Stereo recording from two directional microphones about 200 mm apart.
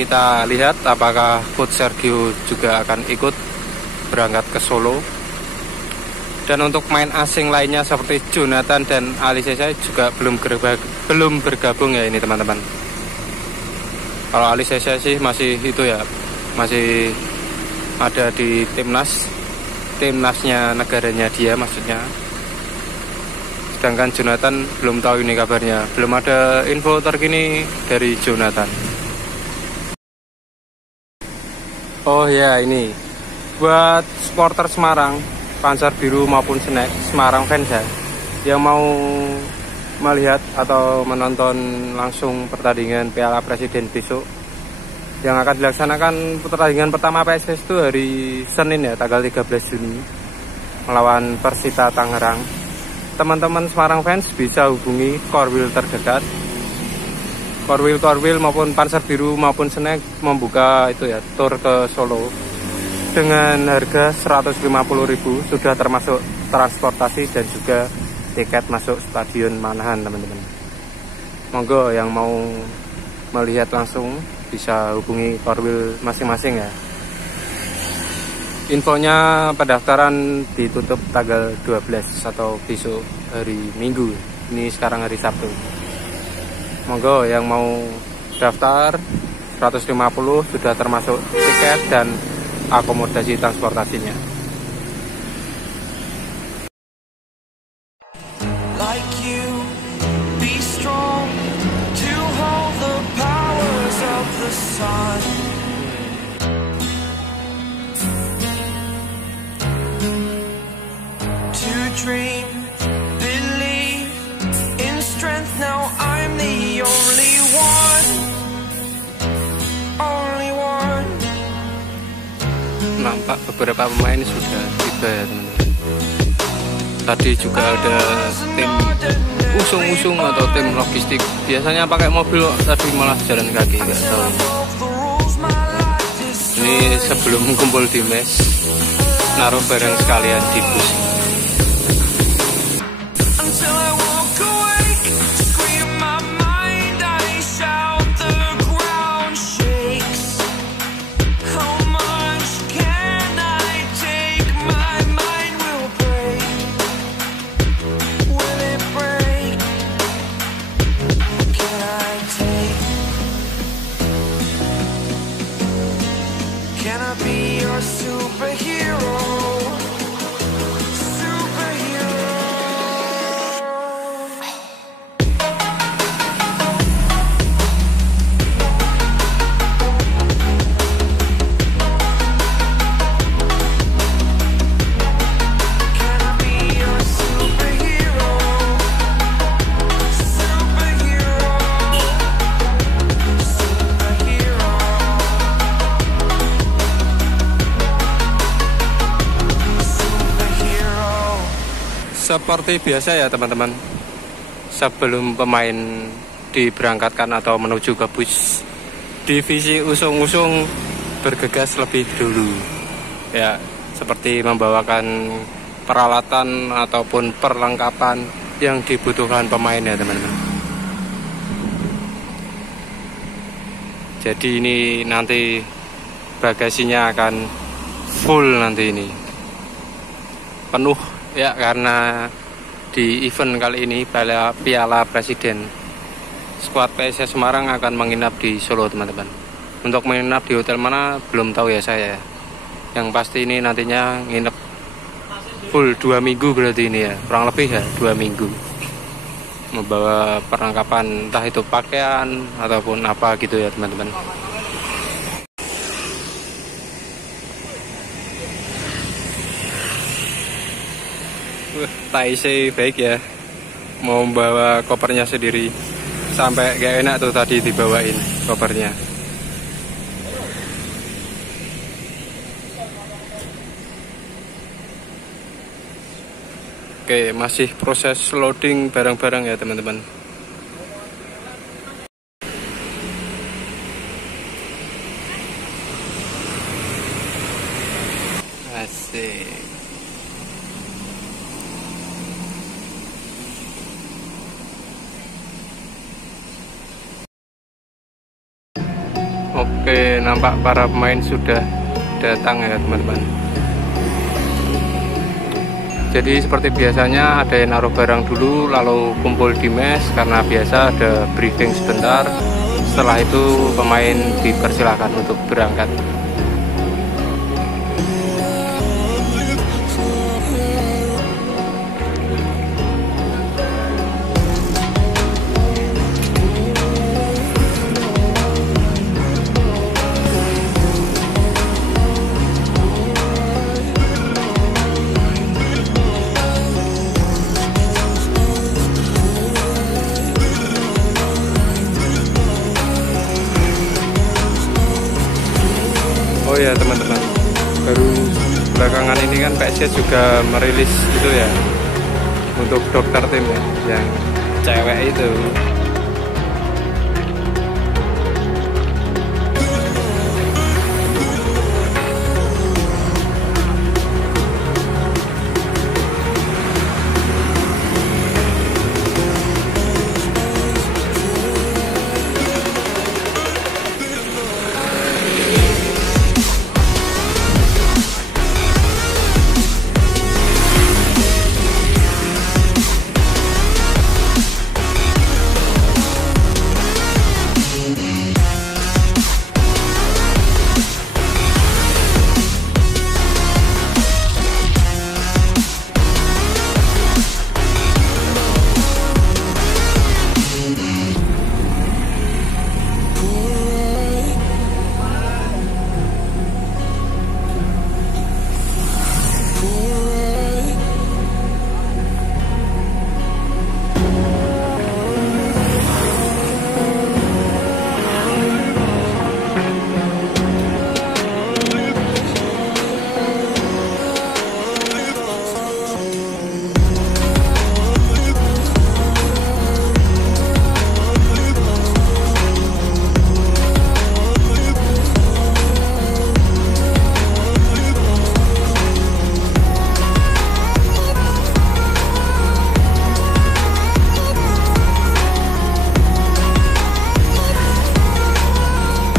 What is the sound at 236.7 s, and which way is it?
Speech, 5° right (ahead or behind).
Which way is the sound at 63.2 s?
10° right (ahead or behind).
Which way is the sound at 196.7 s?
Centre (ahead or behind).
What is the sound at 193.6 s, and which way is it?
Music, centre (ahead or behind).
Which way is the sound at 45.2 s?
10° right (ahead or behind).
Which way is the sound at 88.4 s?
15° right (ahead or behind).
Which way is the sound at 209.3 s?
10° right (ahead or behind).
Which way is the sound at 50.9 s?
10° right (ahead or behind).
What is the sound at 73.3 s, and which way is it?
Speech, 15° right (ahead or behind).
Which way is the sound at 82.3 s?
Centre (ahead or behind).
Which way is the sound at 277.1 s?
5° right (ahead or behind).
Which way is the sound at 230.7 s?
10° right (ahead or behind).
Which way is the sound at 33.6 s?
5° right (ahead or behind).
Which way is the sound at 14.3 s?
10° right (ahead or behind).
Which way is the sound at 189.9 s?
Centre (ahead or behind).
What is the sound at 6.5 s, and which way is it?
Speech, 5° right (ahead or behind).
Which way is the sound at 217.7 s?
15° left (ahead or behind).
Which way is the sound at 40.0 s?
15° right (ahead or behind).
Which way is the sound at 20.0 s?
10° right (ahead or behind).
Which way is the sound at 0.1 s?
15° right (ahead or behind).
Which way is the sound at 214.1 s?
10° right (ahead or behind).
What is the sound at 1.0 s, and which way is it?
Speech, 15° right (ahead or behind).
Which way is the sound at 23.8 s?
Centre (ahead or behind).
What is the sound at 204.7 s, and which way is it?
Speech, 5° left (ahead or behind).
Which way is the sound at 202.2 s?
25° right (ahead or behind).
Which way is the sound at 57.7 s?
5° left (ahead or behind).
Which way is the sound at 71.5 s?
Centre (ahead or behind).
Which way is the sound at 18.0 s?
15° right (ahead or behind).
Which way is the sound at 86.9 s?
5° right (ahead or behind).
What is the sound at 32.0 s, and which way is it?
Speech, 25° right (ahead or behind).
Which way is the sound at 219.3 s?
15° right (ahead or behind).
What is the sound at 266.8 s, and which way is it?
Speech, centre (ahead or behind).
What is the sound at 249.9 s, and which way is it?
Speech, 15° right (ahead or behind).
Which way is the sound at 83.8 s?
Centre (ahead or behind).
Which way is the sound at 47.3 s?
5° right (ahead or behind).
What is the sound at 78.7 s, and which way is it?
Speech, centre (ahead or behind).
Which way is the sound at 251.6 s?
10° right (ahead or behind).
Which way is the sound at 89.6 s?
Centre (ahead or behind).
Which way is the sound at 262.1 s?
5° right (ahead or behind).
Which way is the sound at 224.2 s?
5° right (ahead or behind).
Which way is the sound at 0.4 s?
5° left (ahead or behind).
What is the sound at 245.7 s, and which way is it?
Speech, 5° right (ahead or behind).